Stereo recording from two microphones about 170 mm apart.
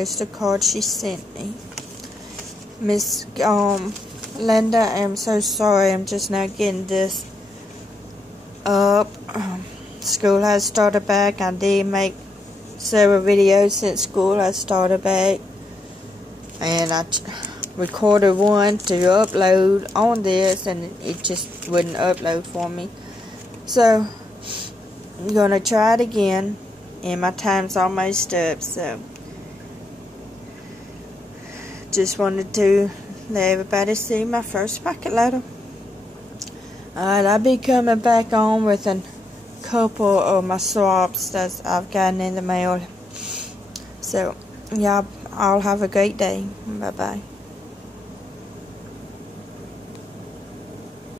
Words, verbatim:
Here's the card she sent me. Miss um, Linda, I'm so sorry. I'm just now getting this up. Um, school has started back. I did make several videos since school has started back. And I recorded one to upload on this, and it just wouldn't upload for me. So, I'm going to try it again. And my time's almost up, so just wanted to let everybody see my first pocket letter. Alright, I'll be coming back on with a couple of my swaps that I've gotten in the mail. So, y'all all have a great day. Bye-bye.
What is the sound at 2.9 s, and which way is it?
Speech, centre (ahead or behind).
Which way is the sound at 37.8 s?
25° right (ahead or behind).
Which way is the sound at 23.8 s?
25° right (ahead or behind).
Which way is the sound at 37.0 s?
Centre (ahead or behind).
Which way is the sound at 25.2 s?
20° right (ahead or behind).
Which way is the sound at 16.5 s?
25° right (ahead or behind).